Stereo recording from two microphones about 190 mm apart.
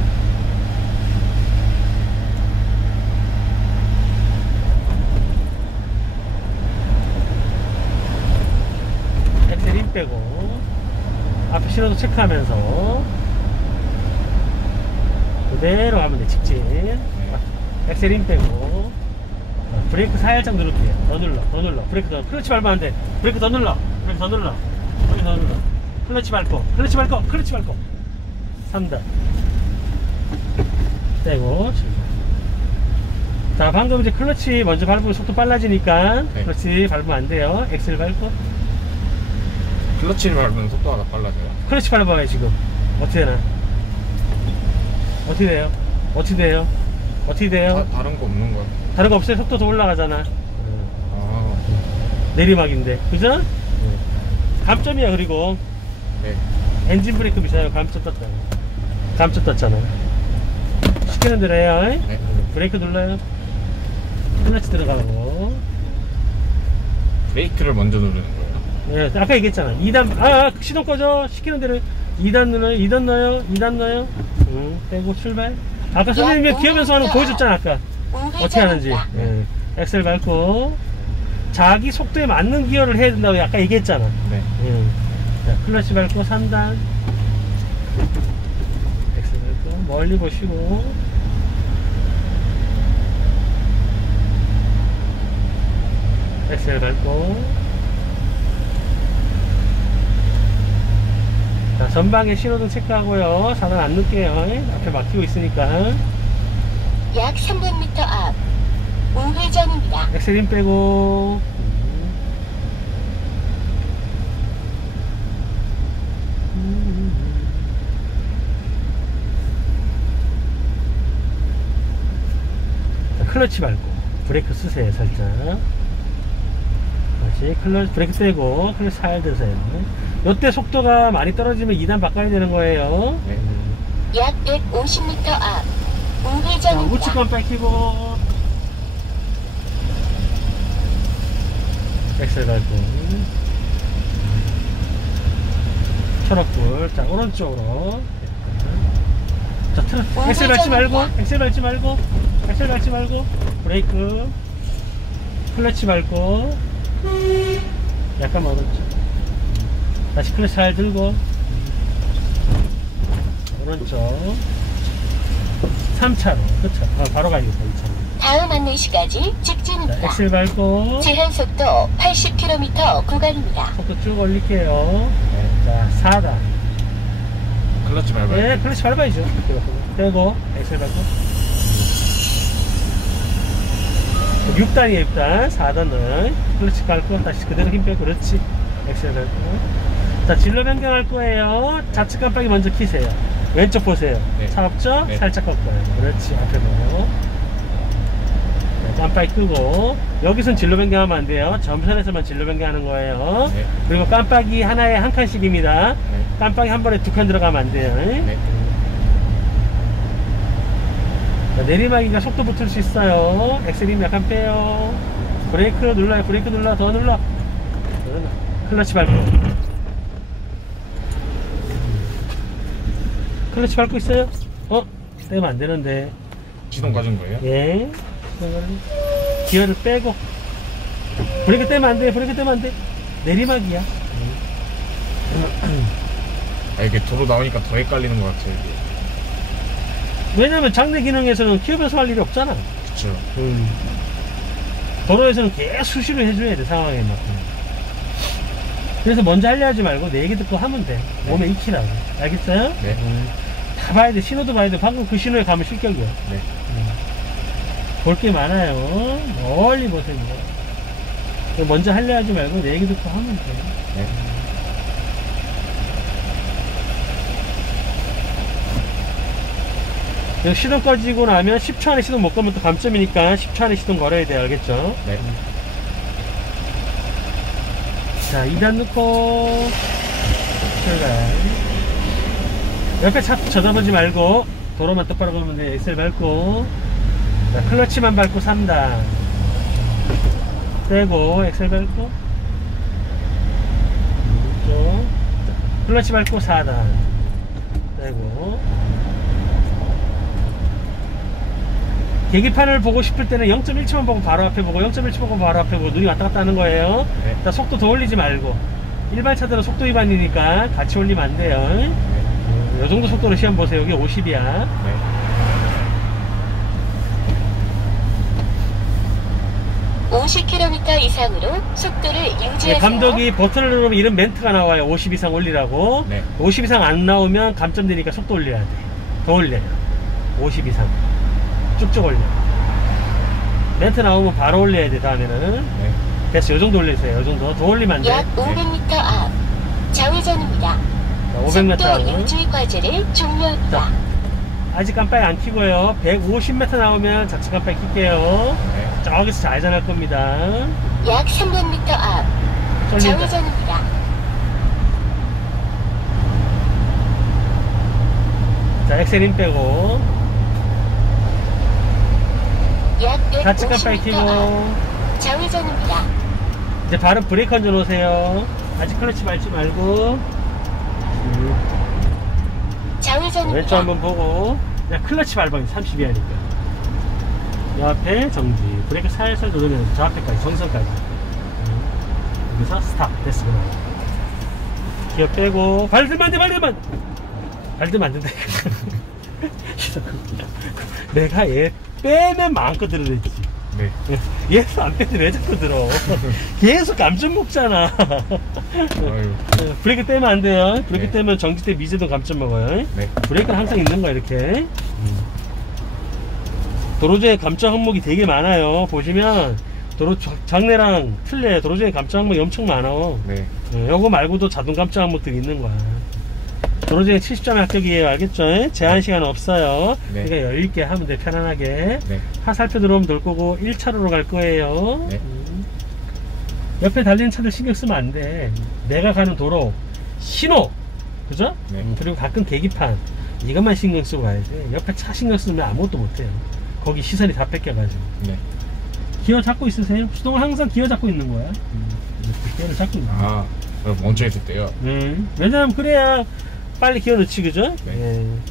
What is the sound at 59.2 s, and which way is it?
Speech, 50° left (ahead or behind).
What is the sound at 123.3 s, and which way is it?
Speech, 50° left (ahead or behind).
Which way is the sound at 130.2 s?
50° left (ahead or behind).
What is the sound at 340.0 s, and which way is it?
A woman's voice, 20° left (ahead or behind).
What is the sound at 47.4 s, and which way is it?
Speech, 55° left (ahead or behind).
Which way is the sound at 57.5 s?
45° left (ahead or behind).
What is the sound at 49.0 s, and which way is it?
Speech, 50° left (ahead or behind).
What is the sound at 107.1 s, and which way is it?
Speech, 20° left (ahead or behind).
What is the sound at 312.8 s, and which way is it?
Speech, 50° left (ahead or behind).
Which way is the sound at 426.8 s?
50° left (ahead or behind).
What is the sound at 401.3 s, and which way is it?
Speech, 45° left (ahead or behind).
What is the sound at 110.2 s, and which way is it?
Speech, 50° left (ahead or behind).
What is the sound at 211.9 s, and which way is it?
Speech, 55° left (ahead or behind).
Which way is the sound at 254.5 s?
55° left (ahead or behind).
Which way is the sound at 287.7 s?
50° left (ahead or behind).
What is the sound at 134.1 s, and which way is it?
Speech, 20° left (ahead or behind).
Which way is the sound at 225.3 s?
50° left (ahead or behind).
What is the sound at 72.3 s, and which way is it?
Speech, 50° left (ahead or behind).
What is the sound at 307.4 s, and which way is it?
Speech, 50° left (ahead or behind).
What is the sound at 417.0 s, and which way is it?
Speech, 55° left (ahead or behind).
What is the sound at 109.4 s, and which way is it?
Speech, 20° left (ahead or behind).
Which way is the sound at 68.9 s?
55° left (ahead or behind).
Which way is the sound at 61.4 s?
55° left (ahead or behind).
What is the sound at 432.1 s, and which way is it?
Speech, 50° left (ahead or behind).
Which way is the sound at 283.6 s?
50° left (ahead or behind).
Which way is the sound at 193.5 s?
50° left (ahead or behind).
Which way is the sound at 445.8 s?
50° left (ahead or behind).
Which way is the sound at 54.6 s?
45° left (ahead or behind).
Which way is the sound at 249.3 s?
55° left (ahead or behind).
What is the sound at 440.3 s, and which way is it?
Speech, 50° left (ahead or behind).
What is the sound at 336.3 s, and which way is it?
Speech, 50° left (ahead or behind).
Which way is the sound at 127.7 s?
50° left (ahead or behind).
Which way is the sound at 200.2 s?
55° left (ahead or behind).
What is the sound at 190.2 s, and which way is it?
Speech, 55° left (ahead or behind).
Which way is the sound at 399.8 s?
45° left (ahead or behind).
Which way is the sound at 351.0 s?
20° left (ahead or behind).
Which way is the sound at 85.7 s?
50° left (ahead or behind).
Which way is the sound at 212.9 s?
50° left (ahead or behind).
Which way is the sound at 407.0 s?
45° left (ahead or behind).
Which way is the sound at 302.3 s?
50° left (ahead or behind).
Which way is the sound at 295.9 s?
55° left (ahead or behind).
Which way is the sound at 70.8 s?
50° left (ahead or behind).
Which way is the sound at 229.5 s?
50° left (ahead or behind).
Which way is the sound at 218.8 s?
55° left (ahead or behind).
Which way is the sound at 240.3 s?
55° left (ahead or behind).